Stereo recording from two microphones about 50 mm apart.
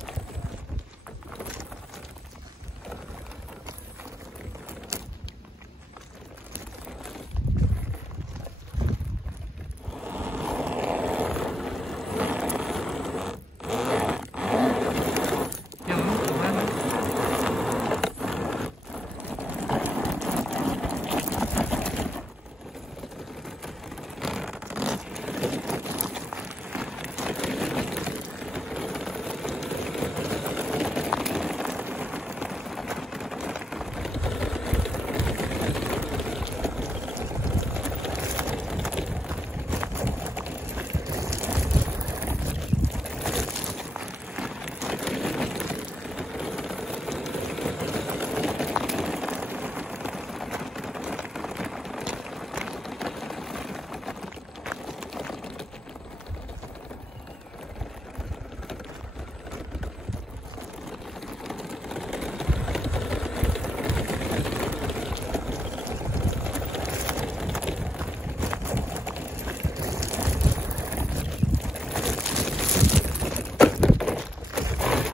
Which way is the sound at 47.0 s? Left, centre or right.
Centre.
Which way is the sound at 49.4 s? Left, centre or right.
Right.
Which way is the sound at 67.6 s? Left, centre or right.
Centre.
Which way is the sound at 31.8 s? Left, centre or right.
Right.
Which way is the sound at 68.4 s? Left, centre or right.
Right.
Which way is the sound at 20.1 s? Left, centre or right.
Centre.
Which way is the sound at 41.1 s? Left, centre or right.
Right.